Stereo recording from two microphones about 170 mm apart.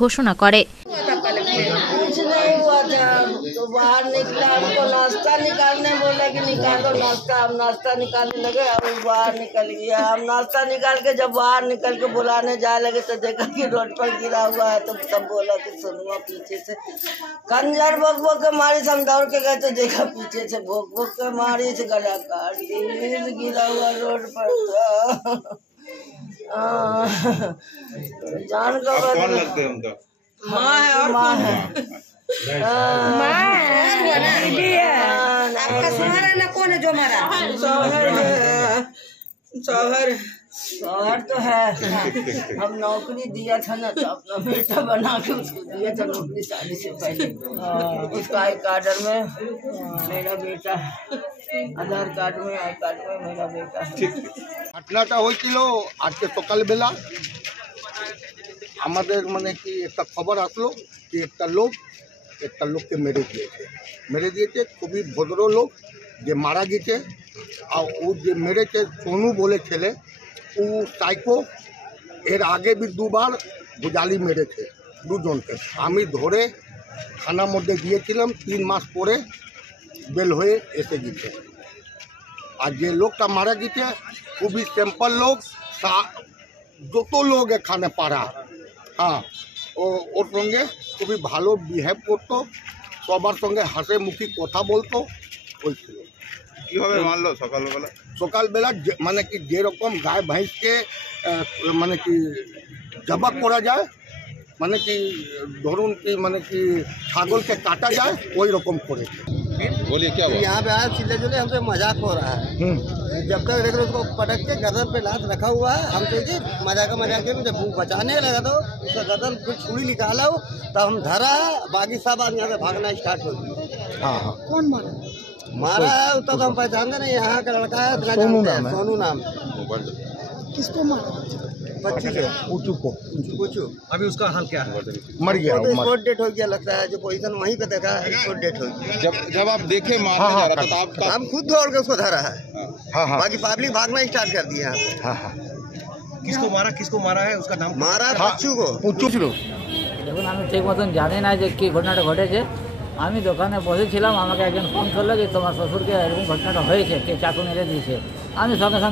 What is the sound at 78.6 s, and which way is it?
A man's voice, 25° right (ahead or behind).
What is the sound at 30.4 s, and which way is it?
Speech, 20° right (ahead or behind).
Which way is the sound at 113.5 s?
25° right (ahead or behind).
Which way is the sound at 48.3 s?
15° right (ahead or behind).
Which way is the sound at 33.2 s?
10° left (ahead or behind).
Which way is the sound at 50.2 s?
20° right (ahead or behind).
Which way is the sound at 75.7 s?
30° right (ahead or behind).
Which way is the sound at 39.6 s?
20° right (ahead or behind).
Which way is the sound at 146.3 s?
90° right.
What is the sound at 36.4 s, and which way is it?
A man's voice, 45° right (ahead or behind).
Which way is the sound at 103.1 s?
20° right (ahead or behind).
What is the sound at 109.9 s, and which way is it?
Speech, 45° right (ahead or behind).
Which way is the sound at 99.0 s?
30° right (ahead or behind).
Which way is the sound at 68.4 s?
20° right (ahead or behind).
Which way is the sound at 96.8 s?
40° left (ahead or behind).